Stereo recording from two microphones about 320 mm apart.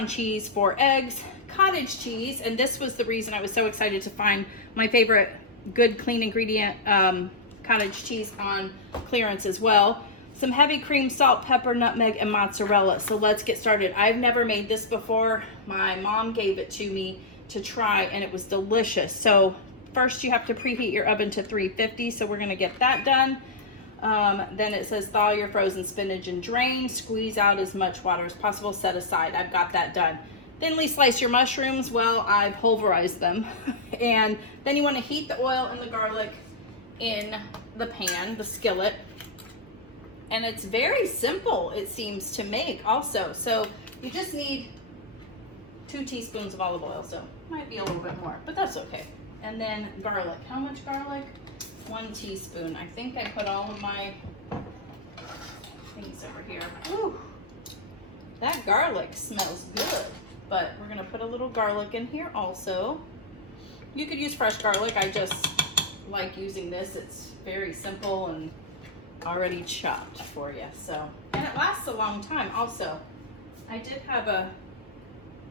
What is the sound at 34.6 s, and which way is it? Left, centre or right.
A woman's voice, centre.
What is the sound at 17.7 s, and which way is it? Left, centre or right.
A woman's voice, left.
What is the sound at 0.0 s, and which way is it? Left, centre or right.
A woman's voice, left.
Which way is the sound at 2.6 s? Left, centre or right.
Left.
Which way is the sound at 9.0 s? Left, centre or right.
Centre.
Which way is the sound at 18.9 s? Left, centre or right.
Left.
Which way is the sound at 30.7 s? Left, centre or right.
Left.